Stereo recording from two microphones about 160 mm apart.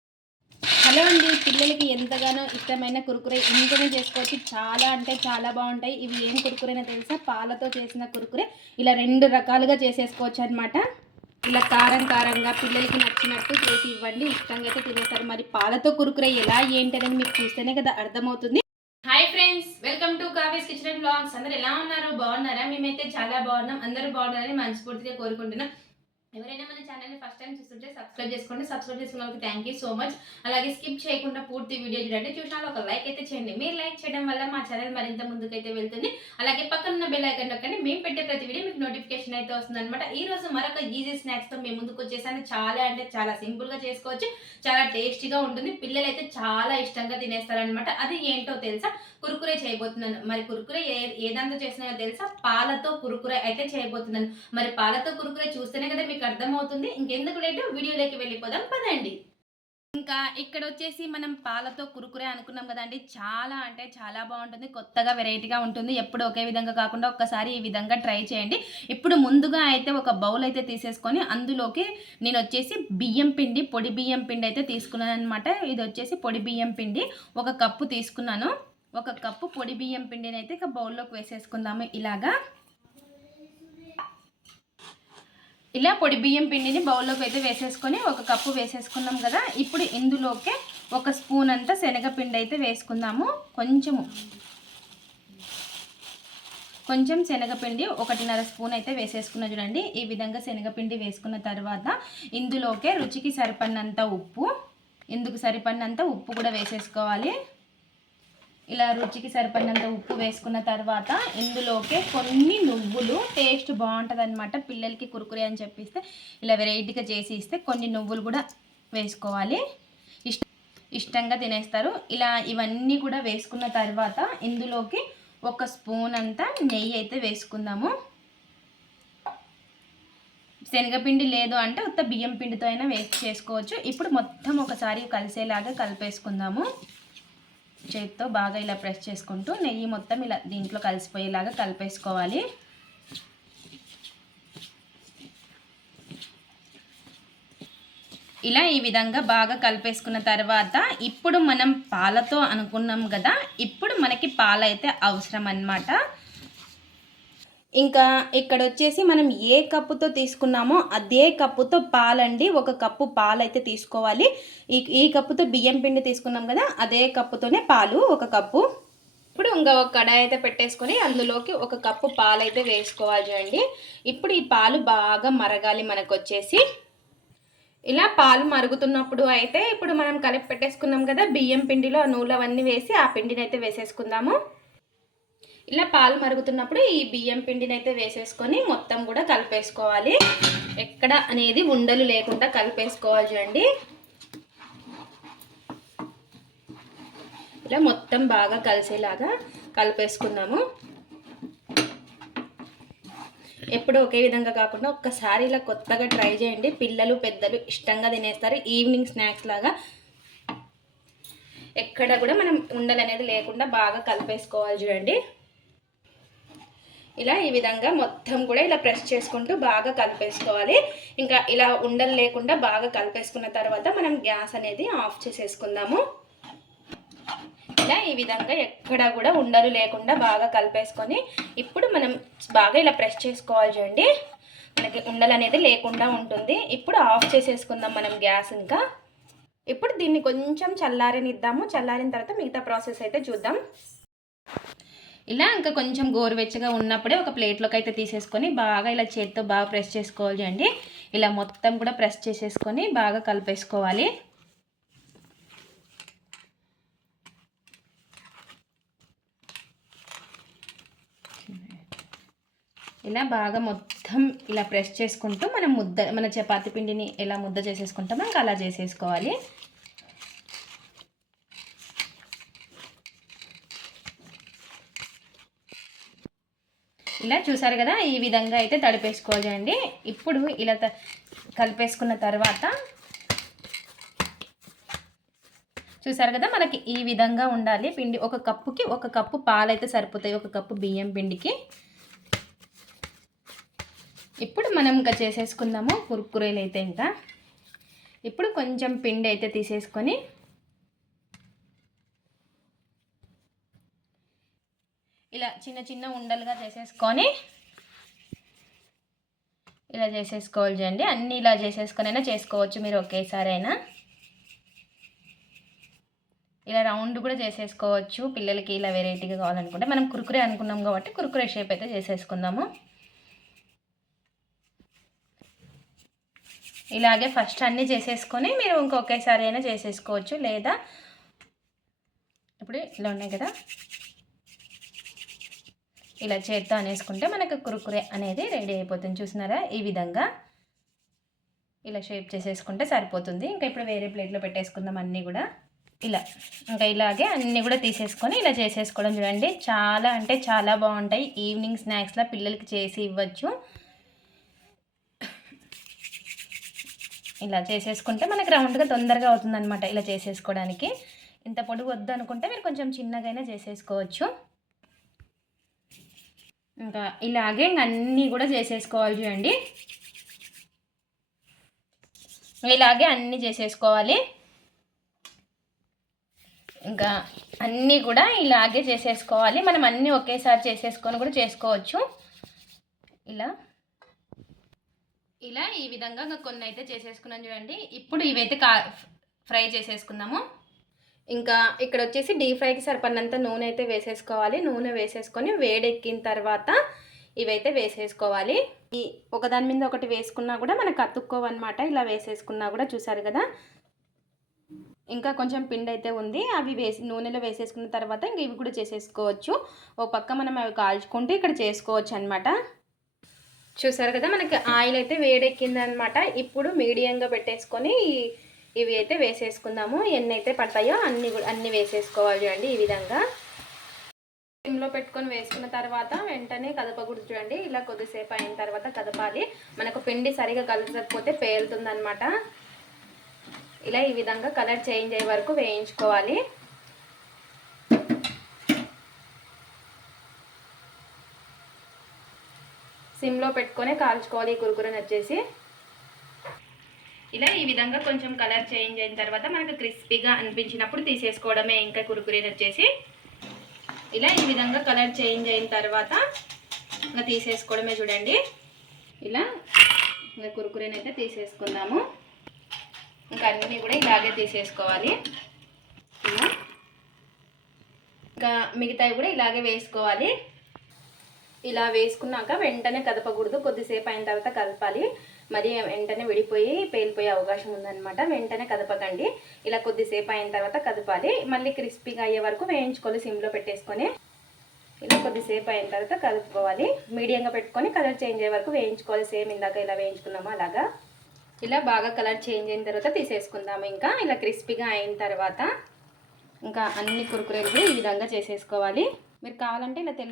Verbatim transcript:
Hello అండి, పిల్లలకి ఎంతగానో ఇష్టమైన కురుకురే ఇంట్లోనే చేసుకోవచ్చు. చాలా అంటే చాలా బాగుంటాయి. ఇవి ఏం కురుకురేనో తెలుసా? పాలతో చేసిన కురుకురే. ఇలా రెండు రకాలుగా చేసేసుకోవచ్చు అనమాట. ఇలా కారం కారంగా పిల్లలకి నచ్చినట్టు చేసి ఇవ్వండి, ఇష్టంగా అయితే తినేస్తారు. మరి పాలతో కురుకురే ఎలా ఏంటనేది మీకు చూస్తేనే కదా అర్థమవుతుంది. Hi friends, welcome to Kavya's kitchen and vlogs. అందరు ఎలా ఉన్నారు? బాగున్నారా? మేమైతే చాలా బాగున్నాం. అందరూ బాగున్నారని మనస్ఫూర్తిగా కోరుకుంటున్నాం. ఎవరైనా మన ఛానల్ని ఫస్ట్ టైం చూస్తుంటే సబ్స్క్రైబ్ చేసుకోండి. సబ్స్క్రైబ్ చేసుకున్న వాళ్ళకి థ్యాంక్ యూ సో మచ్. అలాగే స్కిప్ చేయకుండా పూర్తి వీడియో చూడండి. చూసిన ఒక లైక్ అయితే చేయండి. మీరు లైక్ చేయడం వల్ల మా ఛానల్ మరింత ముందుకైతే వెళ్తుంది. అలాగే పక్కన ఉన్న బెల్ ఐకాన్ నొక్కండి. మేము పెట్టే ప్రతి వీడియో మీకు నోటిఫికేషన్ అయితే వస్తుంది అనమాట. ఈ రోజు మరొక ఈజీ స్నాక్స్తో మేము ముందుకు వచ్చేసాను. చాలా అంటే చాలా సింపుల్గా చేసుకోవచ్చు, చాలా టేస్టీగా ఉంటుంది. పిల్లలు అయితే చాలా ఇష్టంగా తినేస్తారనమాట. అది ఏంటో తెలుసా? కురుకురే చేయబోతున్నాను. మరి కురుకురే ఏ ఏదంతా చేసినాయో తెలుసా? పాలతో కురుకురే అయితే చేయబోతున్నాను. మరి పాలతో కురుకురే చూస్తేనే కదా మీకు అర్థమవుతుంది. ఇంకెందుకు లేటు, వీడియోలోకి వెళ్ళిపోదాం పదండి. ఇంకా ఇక్కడ వచ్చేసి మనం పాలతో కురుకురే అనుకున్నాం కదండి. చాలా అంటే చాలా బాగుంటుంది, కొత్తగా వెరైటీగా ఉంటుంది. ఎప్పుడు ఒకే విధంగా కాకుండా ఒక్కసారి ఈ విధంగా ట్రై చేయండి. ఇప్పుడు ముందుగా అయితే ఒక బౌల్ అయితే తీసేసుకొని అందులోకి నేను వచ్చేసి బియ్యం పిండి, పొడి బియ్యం పిండి అయితే తీసుకున్నాను అనమాట. ఇది వచ్చేసి పొడి బియ్యం పిండి ఒక కప్పు తీసుకున్నాను. ఒక కప్పు పొడి బియ్యం పిండిని అయితే ఇక బౌల్లోకి వేసేసుకుందాము. ఇలాగా ఇలా పొడి బియ్యం పిండిని బౌల్లోకి అయితే వేసేసుకొని ఒక కప్పు వేసేసుకున్నాం కదా. ఇప్పుడు ఇందులోకి ఒక స్పూన్ అంతా శనగపిండి అయితే వేసుకుందాము. కొంచెము కొంచెం శనగపిండి ఒకటిన్నర స్పూన్ అయితే వేసేసుకున్నా చూడండి. ఈ విధంగా శనగపిండి వేసుకున్న తర్వాత ఇందులోకి రుచికి సరిపడినంత ఉప్పు, ఇందుకు సరిపడినంత ఉప్పు కూడా వేసేసుకోవాలి. ఇలా రుచికి సరిపడినంత ఉప్పు వేసుకున్న తర్వాత ఇందులోకి కొన్ని నువ్వులు, టేస్ట్ బాగుంటుంది అనమాట. పిల్లలకి కురుకురే అని చెప్పిస్తే ఇలా వెరైటీగా చేసి ఇస్తే కొన్ని నువ్వులు కూడా వేసుకోవాలి. ఇష్ట ఇష్టంగా తినేస్తారు. ఇలా ఇవన్నీ కూడా వేసుకున్న తర్వాత ఇందులోకి ఒక స్పూన్ అంతా నెయ్యి అయితే వేసుకుందాము. శనగపిండి లేదు అంటే ఉత్త బియ్యం పిండితో అయినా వేస్ట్ చేసుకోవచ్చు. ఇప్పుడు మొత్తం ఒకసారి కలిసేలాగా కలిపేసుకుందాము. చేతితో బాగా ఇలా ప్రెస్ చేసుకుంటూ నెయ్యి మొత్తం ఇలా దీంట్లో కలిసిపోయేలాగా కలిపేసుకోవాలి. ఇలా ఈ విధంగా బాగా కలిపేసుకున్న తర్వాత ఇప్పుడు మనం పాలతో అనుకున్నాం కదా, ఇప్పుడు మనకి పాలు అయితే అవసరం అన్నమాట. ఇంకా ఇక్కడ వచ్చేసి మనం ఏ కప్పుతో తీసుకున్నామో అదే కప్పుతో పాలండి. ఒక కప్పు పాలు అయితే తీసుకోవాలి. ఈ ఈ కప్పుతో బియ్యం పిండి తీసుకున్నాం కదా, అదే కప్పుతోనే పాలు ఒక కప్పు. ఇప్పుడు ఇంకా ఒక కడాయి అయితే పెట్టేసుకొని అందులోకి ఒక కప్పు పాలు అయితే వేసుకోవాలి చూడండి. ఇప్పుడు ఈ పాలు బాగా మరగాలి మనకు వచ్చేసి. ఇలా పాలు మరుగుతున్నప్పుడు అయితే ఇప్పుడు మనం కలిపి పెట్టేసుకున్నాం కదా బియ్యం పిండిలో నూనె అవన్నీ వేసి ఆ పిండిని అయితే వేసేసుకుందాము. ఇలా పాలు మరుగుతున్నప్పుడు ఈ బియ్యం పిండిని అయితే వేసేసుకొని మొత్తం కూడా కలిపేసుకోవాలి. ఎక్కడ అనేది ఉండలు లేకుండా కలిపేసుకోవాలి చూడండి. ఇలా మొత్తం బాగా కలిసేలాగా కలిపేసుకుందాము. ఎప్పుడు ఒకే విధంగా కాకుండా ఒక్కసారి ఇలా కొత్తగా ట్రై చేయండి. పిల్లలు పెద్దలు ఇష్టంగా తినేస్తారు. ఈవినింగ్ స్నాక్స్ లాగా ఎక్కడ కూడా మనం ఉండలు అనేది లేకుండా బాగా కలిపేసుకోవాలి చూడండి. ఇలా ఈ విధంగా మొత్తం కూడా ఇలా ప్రెస్ చేసుకుంటూ బాగా కలిపేసుకోవాలి. ఇంకా ఇలా ఉండలు లేకుండా బాగా కలిపేసుకున్న తర్వాత మనం గ్యాస్ అనేది ఆఫ్ చేసేసుకుందాము. ఇలా ఈ విధంగా ఎక్కడ కూడా ఉండలు లేకుండా బాగా కలిపేసుకొని ఇప్పుడు మనం బాగా ఇలా ప్రెస్ చేసుకోవాలి చూడండి. మనకి ఉండలు అనేది లేకుండా ఉంటుంది. ఇప్పుడు ఆఫ్ చేసేసుకుందాం మనం గ్యాస్. ఇంకా ఇప్పుడు దీన్ని కొంచెం చల్లారనిద్దాము. చల్లారిన తర్వాత మిగతా ప్రాసెస్ అయితే చూద్దాం. ఇలా ఇంకా కొంచెం గోరువెచ్చగా ఉన్నప్పుడే ఒక ప్లేట్లోకి అయితే తీసేసుకొని బాగా ఇలా చేతితో బాగా ప్రెస్ చేసుకోవాలి అండి. ఇలా మొత్తం కూడా ప్రెస్ చేసేసుకొని బాగా కలిపేసుకోవాలి. ఇలా బాగా మొత్తం ఇలా ప్రెస్ చేసుకుంటూ మనం ముద్ద మన చపాతీ పిండిని ఎలా ముద్ద చేసేసుకుంటామో ఇంకా అలా చేసేసుకోవాలి. ఇలా చూసారు కదా, ఈ విధంగా అయితే తడిపేసుకోవాలి అండి. ఇప్పుడు ఇలా త కలిపేసుకున్న తర్వాత చూసారు కదా, మనకి ఈ విధంగా ఉండాలి పిండి. ఒక కప్పుకి ఒక కప్పు పాలు అయితే సరిపోతాయి, ఒక కప్పు బియ్యం పిండికి. ఇప్పుడు మనం ఇంకా చేసేసుకుందాము కుర్కురేలు అయితే. ఇంకా ఇప్పుడు కొంచెం పిండి అయితే తీసేసుకొని ఇలా చిన్న చిన్న ఉండలుగా చేసేసుకొని ఇలా చేసేసుకోవాలి అండి. అన్నీ ఇలా చేసేసుకొని అయినా చేసుకోవచ్చు మీరు ఒకేసారి అయినా. ఇలా రౌండ్ కూడా చేసేసుకోవచ్చు పిల్లలకి ఇలా వెరైటీగా కావాలనుకుంటే. మనం కుర్కురే అనుకున్నాం కాబట్టి కుర్కురే షేప్ అయితే చేసేసుకుందాము. ఇలాగే ఫస్ట్ అన్నీ చేసేసుకొని మీరు ఇంకొకేసారి అయినా చేసేసుకోవచ్చు, లేదా ఇప్పుడు ఇలా ఉన్నాయి కదా, ఇలా చేత్తో అనేసుకుంటే మనకు కుర్కురే అనేది రెడీ అయిపోతుంది. చూస్తున్నారా, ఈ విధంగా ఇలా షేప్ చేసేసుకుంటే సరిపోతుంది. ఇంకా ఇప్పుడు వేరే ప్లేట్లో పెట్టేసుకుందాం అన్నీ కూడా. ఇలా ఇంకా ఇలాగే అన్నీ కూడా తీసేసుకొని ఇలా చేసేసుకోవడం చూడండి. చాలా అంటే చాలా బాగుంటాయి. ఈవినింగ్ స్నాక్స్లా పిల్లలకి చేసి ఇవ్వచ్చు. ఇలా చేసేసుకుంటే మనకి రౌండ్గా తొందరగా అవుతుందన్నమాట ఇలా చేసేసుకోవడానికి. ఇంత పొడుగు వద్దు అనుకుంటే మీరు కొంచెం చిన్నగైనా చేసేసుకోవచ్చు. ఇంకా ఇలాగే అన్నీ కూడా చేసేసుకోవాలి చూడండి. ఇలాగే అన్నీ చేసేసుకోవాలి. ఇంకా అన్నీ కూడా ఇలాగే చేసేసుకోవాలి. మనం అన్నీ ఒకేసారి చేసేసుకొని కూడా చేసుకోవచ్చు. ఇలా ఇలా ఈ విధంగా కొన్ని అయితే చేసేసుకున్నాం చూడండి. ఇప్పుడు ఇవైతే కా ఫ్రై చేసేసుకుందాము. ఇంకా ఇక్కడ వచ్చేసి డీప్ ఫ్రైకి సరిపడినంత నూనె అయితే వేసేసుకోవాలి. నూనె వేసేసుకొని వేడెక్కిన తర్వాత ఇవైతే వేసేసుకోవాలి. ఈ ఒకదాని మీద ఒకటి వేసుకున్నా కూడా మనకు అతుక్కోవన్నమాట. ఇలా వేసేసుకున్నా కూడా చూసారు కదా. ఇంకా కొంచెం పిండి అయితే ఉంది, అవి వేసి నూనెలో వేసేసుకున్న తర్వాత ఇంక ఇవి కూడా చేసేసుకోవచ్చు. ఓ పక్క మనం అవి కాల్చుకుంటే ఇక్కడ చేసుకోవచ్చు అనమాట. చూసారు కదా, మనకి ఆయిల్ అయితే వేడెక్కిందనమాట. ఇప్పుడు మీడియంగా పెట్టేసుకొని ఇవి అయితే వేసేసుకుందాము. ఎన్ని అయితే పడతాయో అన్ని అన్ని వేసేసుకోవాలి చూడండి. ఈ విధంగా సిమ్లో పెట్టుకొని వేసుకున్న తర్వాత వెంటనే కదపకూడదు చూడండి. ఇలా కొద్దిసేపు అయిన తర్వాత కదపాలి. మనకు పిండి సరిగా కలసకపోతే పేలుతుందనమాట. ఇలా ఈ విధంగా కలర్ చేంజ్ అయ్యే వరకు వేయించుకోవాలి. సిమ్లో పెట్టుకొని కాల్చుకోవాలి కుర్కురేని వచ్చేసి. ఇలా ఈ విధంగా కొంచెం కలర్ చేంజ్ అయిన తర్వాత మనకు క్రిస్పీగా అనిపించినప్పుడు తీసేసుకోవడమే ఇంకా కుర్కురేని వచ్చేసి. ఇలా ఈ విధంగా కలర్ చేంజ్ అయిన తర్వాత ఇంకా తీసేసుకోవడమే చూడండి. ఇలా ఇంకా కుర్కురేని అయితే తీసేసుకుందాము. ఇంకా అన్నీ కూడా ఇలాగే తీసేసుకోవాలి. ఇలా ఇంకా మిగతావి కూడా ఇలాగే వేసుకోవాలి. ఇలా వేసుకున్నాక వెంటనే కదపకూడదు, కొద్దిసేపు అయిన తర్వాత కదపాలి. మరి వెంటనే విడిపోయి పేలిపోయే అవకాశం ఉందన్నమాట. వెంటనే కదపకండి, ఇలా కొద్దిసేపు అయిన తర్వాత కదపాలి. మళ్ళీ క్రిస్పీగా అయ్యే వరకు వేయించుకోవాలి సిమ్లో పెట్టేసుకొని. ఇలా కొద్దిసేపు అయిన తర్వాత కలుపుకోవాలి. మీడియంగా పెట్టుకొని కలర్ చేంజ్ అయ్యే వరకు వేయించుకోవాలి. సేమ్ ఇందాక ఇలా వేయించుకున్నాము అలాగా. ఇలా బాగా కలర్ చేంజ్ అయిన తర్వాత తీసేసుకుందాము. ఇంకా ఇలా క్రిస్పీగా అయిన తర్వాత ఇంకా అన్ని కుర్కురేలు ఈ విధంగా చేసేసుకోవాలి. మీరు కావాలంటే ఇలా తెల్ల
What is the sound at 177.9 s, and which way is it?
A woman's voice, centre (ahead or behind).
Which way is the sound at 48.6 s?
5° left (ahead or behind).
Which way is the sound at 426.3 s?
5° right (ahead or behind).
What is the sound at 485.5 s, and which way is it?
A woman's voice, 10° right (ahead or behind).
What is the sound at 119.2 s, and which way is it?
A woman's voice, centre (ahead or behind).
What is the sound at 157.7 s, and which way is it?
A woman's voice, 20° right (ahead or behind).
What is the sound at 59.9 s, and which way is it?
A woman's voice, centre (ahead or behind).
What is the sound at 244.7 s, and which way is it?
A woman's voice, centre (ahead or behind).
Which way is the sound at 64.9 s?
Centre (ahead or behind).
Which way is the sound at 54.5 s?
5° left (ahead or behind).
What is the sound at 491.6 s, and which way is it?
A woman's voice, 5° right (ahead or behind).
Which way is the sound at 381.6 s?
15° left (ahead or behind).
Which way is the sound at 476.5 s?
10° right (ahead or behind).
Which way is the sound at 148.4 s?
5° left (ahead or behind).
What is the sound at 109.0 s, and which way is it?
A woman's voice, 10° right (ahead or behind).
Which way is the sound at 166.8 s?
20° right (ahead or behind).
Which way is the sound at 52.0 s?
10° left (ahead or behind).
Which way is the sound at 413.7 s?
5° right (ahead or behind).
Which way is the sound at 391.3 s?
Centre (ahead or behind).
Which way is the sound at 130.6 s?
5° left (ahead or behind).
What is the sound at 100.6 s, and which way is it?
A woman's voice, 10° right (ahead or behind).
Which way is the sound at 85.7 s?
Centre (ahead or behind).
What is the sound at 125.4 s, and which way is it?
A woman's voice, centre (ahead or behind).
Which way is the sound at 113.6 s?
20° right (ahead or behind).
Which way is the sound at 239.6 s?
5° right (ahead or behind).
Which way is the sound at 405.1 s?
5° right (ahead or behind).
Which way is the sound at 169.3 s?
30° right (ahead or behind).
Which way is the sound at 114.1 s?
Centre (ahead or behind).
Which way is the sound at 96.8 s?
5° left (ahead or behind).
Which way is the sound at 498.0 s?
5° right (ahead or behind).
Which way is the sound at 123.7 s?
15° right (ahead or behind).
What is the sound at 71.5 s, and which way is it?
A woman's voice, centre (ahead or behind).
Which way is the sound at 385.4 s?
25° left (ahead or behind).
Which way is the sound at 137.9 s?
Centre (ahead or behind).